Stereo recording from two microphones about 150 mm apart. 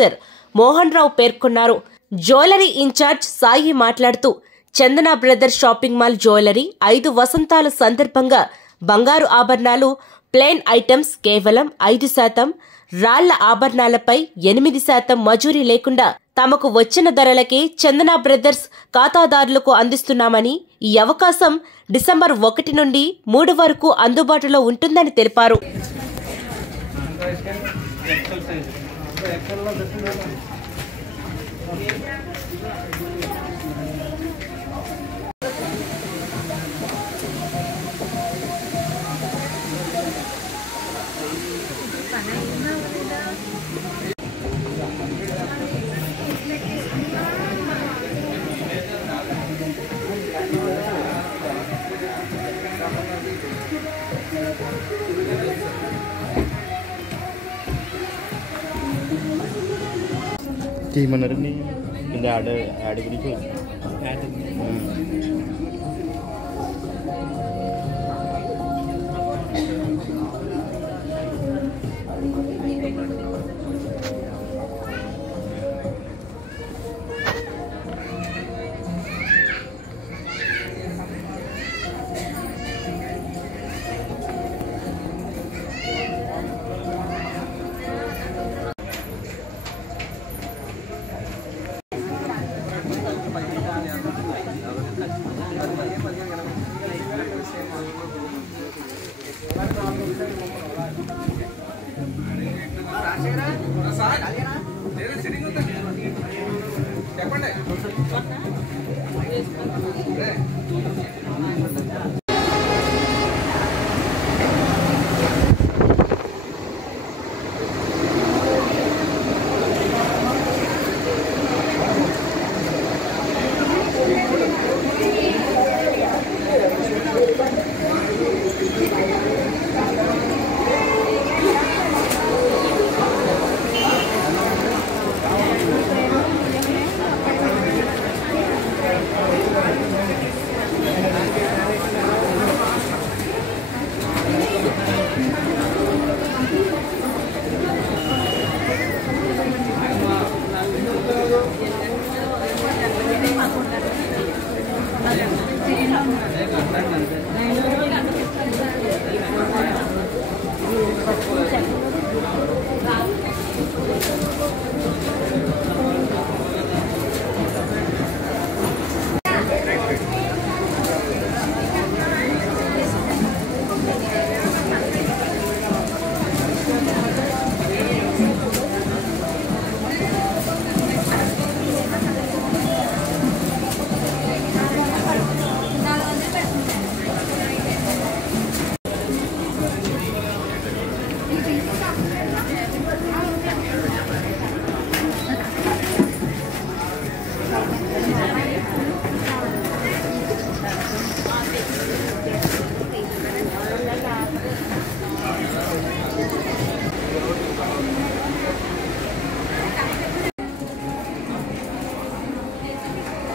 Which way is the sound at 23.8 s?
25° left (ahead or behind).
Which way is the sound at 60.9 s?
30° right (ahead or behind).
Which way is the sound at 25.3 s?
5° left (ahead or behind).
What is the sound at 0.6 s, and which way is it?
A woman's voice, 30° left (ahead or behind).